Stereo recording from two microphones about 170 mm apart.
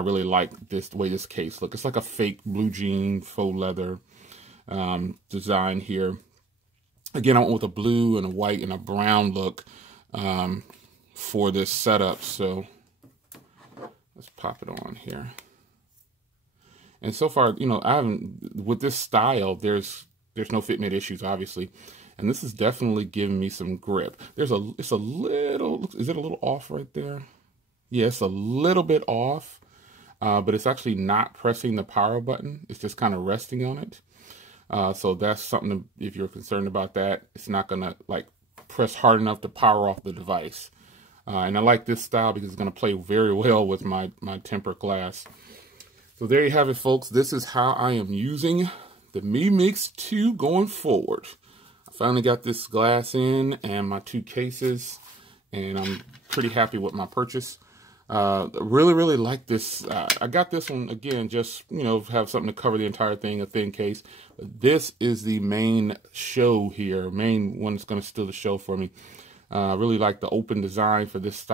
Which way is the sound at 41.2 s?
45° right (ahead or behind).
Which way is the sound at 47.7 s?
30° right (ahead or behind).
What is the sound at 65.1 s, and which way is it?
Speech, 20° right (ahead or behind).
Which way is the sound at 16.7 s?
40° right (ahead or behind).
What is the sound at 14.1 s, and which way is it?
Speech, 40° right (ahead or behind).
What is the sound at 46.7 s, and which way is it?
Speech, 30° right (ahead or behind).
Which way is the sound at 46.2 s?
50° right (ahead or behind).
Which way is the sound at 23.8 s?
45° right (ahead or behind).